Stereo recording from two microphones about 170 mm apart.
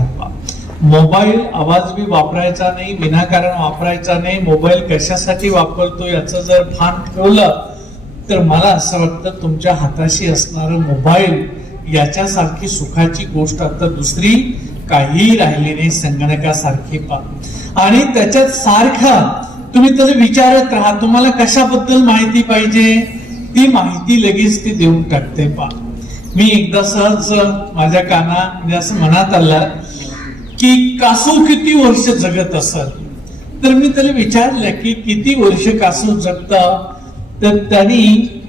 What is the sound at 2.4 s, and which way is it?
A man's voice, 45° left (ahead or behind).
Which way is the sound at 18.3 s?
45° left (ahead or behind).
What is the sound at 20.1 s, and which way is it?
A man's voice, 50° left (ahead or behind).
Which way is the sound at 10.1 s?
50° left (ahead or behind).